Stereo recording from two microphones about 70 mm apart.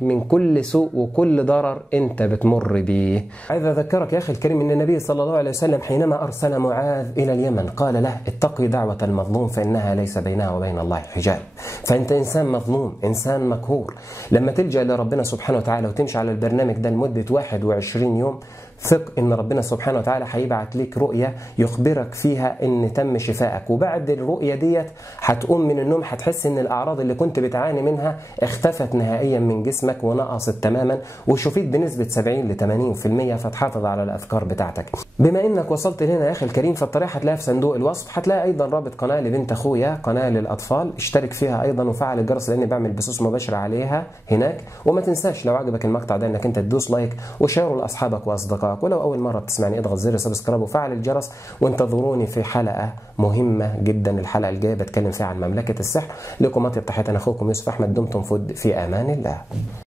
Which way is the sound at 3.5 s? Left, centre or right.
Left.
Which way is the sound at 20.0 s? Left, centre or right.
Left.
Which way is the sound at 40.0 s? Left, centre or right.
Left.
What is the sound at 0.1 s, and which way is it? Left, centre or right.
Speech, centre.